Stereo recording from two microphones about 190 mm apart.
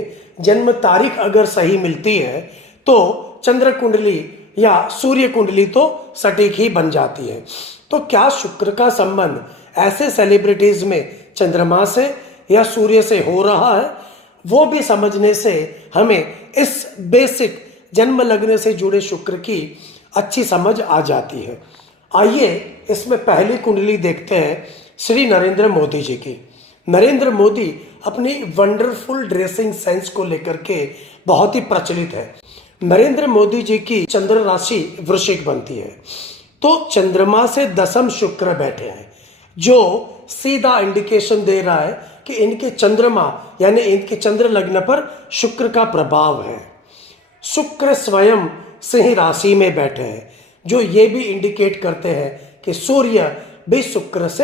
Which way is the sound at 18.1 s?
35° left (ahead or behind).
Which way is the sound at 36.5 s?
35° left (ahead or behind).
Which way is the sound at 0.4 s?
35° left (ahead or behind).